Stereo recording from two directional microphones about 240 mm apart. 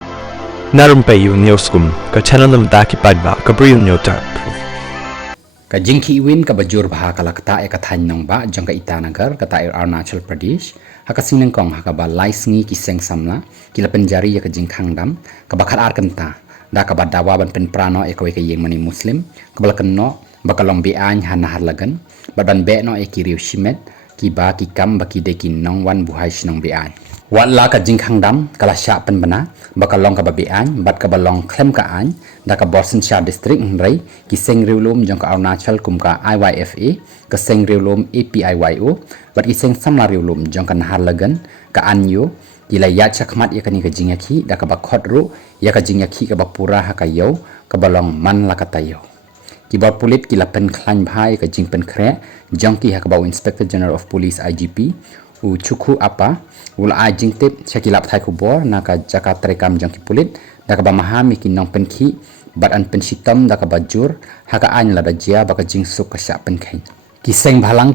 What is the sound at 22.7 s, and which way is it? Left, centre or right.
Speech, right.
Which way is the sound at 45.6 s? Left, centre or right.
Right.